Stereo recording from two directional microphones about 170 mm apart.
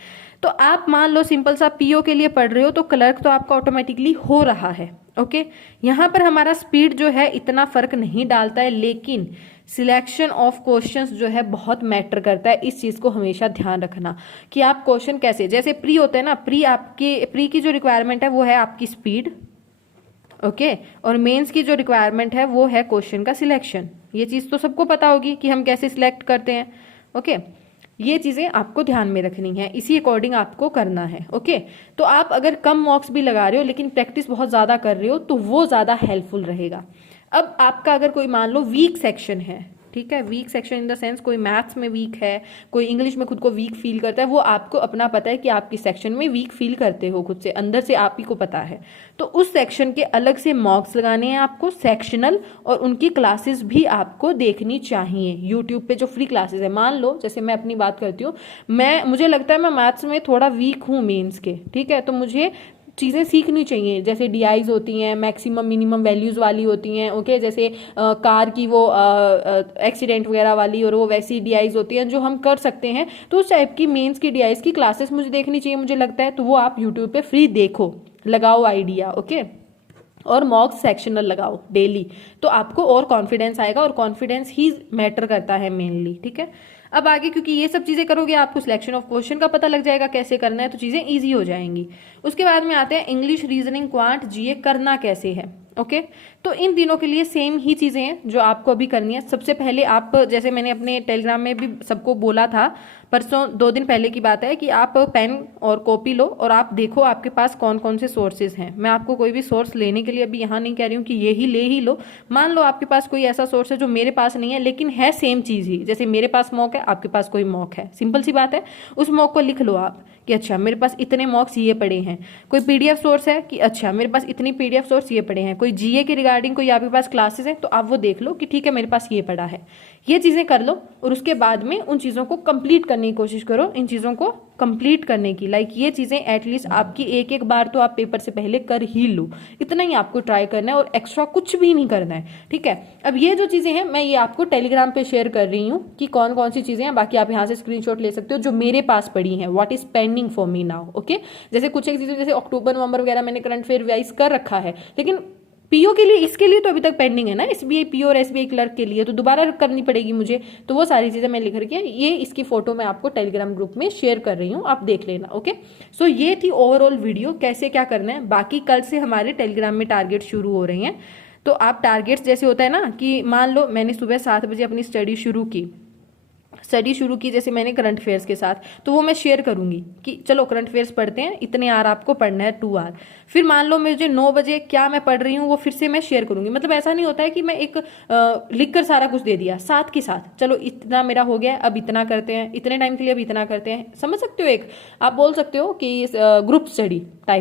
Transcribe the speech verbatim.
तो आप मान लो सिंपल सा पीओ के लिए पढ़ रहे हो तो क्लर्क तो आपका ऑटोमेटिकली हो रहा है। ओके, यहाँ पर हमारा स्पीड जो है इतना फर्क नहीं डालता है, लेकिन सिलेक्शन ऑफ क्वेश्चंस जो है बहुत मैटर करता है। इस चीज को हमेशा ध्यान रखना कि आप क्वेश्चन कैसे, जैसे प्री होते हैं ना, प्री आपकी प्री की जो रिक्वायरमेंट है वो है आपकी स्पीड, ओके, और मेंस की जो रिक्वायरमेंट है वो है क्वेश्चन का सिलेक्शन। ये चीज तो सबको पता होगी कि हम कैसे सिलेक्ट करते हैं। ओके, ये चीजें आपको ध्यान में रखनी है, इसी अकॉर्डिंग आपको करना है। ओके, तो आप अगर कम मार्क्स भी लगा रहे हो लेकिन प्रैक्टिस बहुत ज्यादा कर रहे हो तो वो ज्यादा हेल्पफुल रहेगा। अब आपका अगर कोई मान लो वीक सेक्शन है, ठीक है, week section in the sense कोई मैथ्स में वीक है, कोई इंग्लिश में खुद को वीक फील करता है, वो आपको अपना पता है कि आप किस सेक्शन में वीक फील करते हो, खुद से अंदर से आप ही को पता है। तो उस सेक्शन के अलग से मार्क्स लगाने हैं आपको सेक्शनल, और उनकी क्लासेस भी आपको देखनी चाहिए यूट्यूब पे जो फ्री क्लासेस है। मान लो जैसे मैं अपनी बात करती हूँ, मैं मुझे लगता है मैं मैथ्स में थोड़ा वीक हूँ मेन्स के, ठीक है, तो मुझे चीज़ें सीखनी चाहिए, जैसे डी आईज होती हैं, मैक्सिमम मिनिमम वैल्यूज़ वाली होती हैं, ओके, जैसे आ, कार की वो एक्सीडेंट वगैरह वाली, और वो वैसी डी आईज होती हैं जो हम कर सकते हैं। तो उस टाइप की मेंस की डी आईज की क्लासेस मुझे देखनी चाहिए, मुझे लगता है। तो वो आप यूट्यूब पे फ्री देखो, लगाओ आइडिया, ओके, और मॉक्स सेक्शनल लगाओ डेली, तो आपको और कॉन्फिडेंस आएगा, और कॉन्फिडेंस ही मैटर करता है मेनली, ठीक है। अब आगे क्योंकि ये सब चीज़ें करोगे आपको सिलेक्शन ऑफ क्वेश्चन का पता लग जाएगा कैसे करना है, तो चीज़ें इजी हो जाएंगी। उसके बाद में आते हैं इंग्लिश, रीजनिंग, क्वांट, जीए करना कैसे है। ओके, तो इन दिनों के लिए सेम ही चीज़ें हैं जो आपको अभी करनी है। सबसे पहले आप, जैसे मैंने अपने टेलीग्राम में भी सबको बोला था, परसों दो दिन पहले की बात है, कि आप पेन और कॉपी लो और आप देखो आपके पास कौन कौन से सोर्सेज हैं। मैं आपको कोई भी सोर्स लेने के लिए अभी यहाँ नहीं कह रही हूँ कि ये ही ले ही लो। मान लो आपके पास कोई ऐसा सोर्स है जो मेरे पास नहीं है लेकिन है सेम चीज़ ही, जैसे मेरे पास मॉक है, आपके पास कोई मॉक है, सिंपल सी बात है, उस मॉक को लिख लो आप कि अच्छा मेरे पास इतने मॉक्स ये पड़े हैं। कोई पीडीएफ सोर्स है कि अच्छा मेरे पास इतनी पीडीएफ सोर्स ये पड़े हैं। कोई जीए के रिगार्डिंग कोई आपके पास क्लासेस है तो आप वो देख लो कि ठीक है मेरे पास ये पड़ा है। ये चीज़ें कर लो और उसके बाद में उन चीज़ों को कंप्लीट करने की कोशिश करो, इन चीज़ों को कंप्लीट करने की। लाइक ये चीज़ें एटलीस्ट आपकी एक एक बार तो आप पेपर से पहले कर ही लो, इतना ही आपको ट्राई करना है और एक्स्ट्रा कुछ भी नहीं करना है, ठीक है। अब ये जो चीज़ें हैं मैं ये आपको टेलीग्राम पे शेयर कर रही हूँ कि कौन कौन सी चीज़ें हैं, बाकी आप यहाँ से स्क्रीनशॉट ले सकते हो जो मेरे पास पड़ी हैं, what is pending for me now. Okay, जैसे कुछ एक चीज़ें जैसे अक्टूबर नवंबर वगैरह मैंने करंट अफेयर रिवाइज कर रखा है, लेकिन पीओ के लिए, इसके लिए तो अभी तक पेंडिंग है ना, एसबीआई पीओ और एसबीआई क्लर्क के लिए तो दोबारा करनी पड़ेगी मुझे। तो वो सारी चीज़ें मैं लिख रखी है, ये इसकी फोटो मैं आपको टेलीग्राम ग्रुप में शेयर कर रही हूँ, आप देख लेना। ओके, सो ये थी ओवरऑल वीडियो कैसे क्या करना है। बाकी कल से हमारे टेलीग्राम में टारगेट शुरू हो रहे हैं, तो आप टारगेट्स जैसे होता है ना कि मान लो मैंने सुबह सात बजे अपनी स्टडी शुरू की स्टडी शुरू की जैसे मैंने करंट अफेयर्स के साथ, तो वो मैं शेयर करूंगी कि चलो करंट अफेयर्स पढ़ते हैं, इतने आर आपको पढ़ना है, टू आर। फिर मान लो मुझे नौ बजे क्या मैं पढ़ रही हूँ वो फिर से मैं शेयर करूंगी। मतलब ऐसा नहीं होता है कि मैं एक लिख कर सारा कुछ दे दिया, साथ के साथ चलो इतना मेरा हो गया अब इतना करते हैं, इतने टाइम के लिए अब इतना करते हैं। समझ सकते हो, एक आप बोल सकते हो कि ग्रुप स्टडी टाइप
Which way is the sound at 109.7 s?
55° left (ahead or behind).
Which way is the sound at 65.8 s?
35° left (ahead or behind).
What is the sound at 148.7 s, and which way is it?
A woman's voice, 35° left (ahead or behind).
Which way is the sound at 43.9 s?
40° left (ahead or behind).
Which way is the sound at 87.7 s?
50° left (ahead or behind).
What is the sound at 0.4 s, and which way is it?
A woman's voice, 55° left (ahead or behind).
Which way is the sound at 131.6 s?
40° left (ahead or behind).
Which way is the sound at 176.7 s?
45° left (ahead or behind).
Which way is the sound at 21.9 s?
50° left (ahead or behind).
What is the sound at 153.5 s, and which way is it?
A woman's voice, 30° left (ahead or behind).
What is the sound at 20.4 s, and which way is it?
A woman's voice, 50° left (ahead or behind).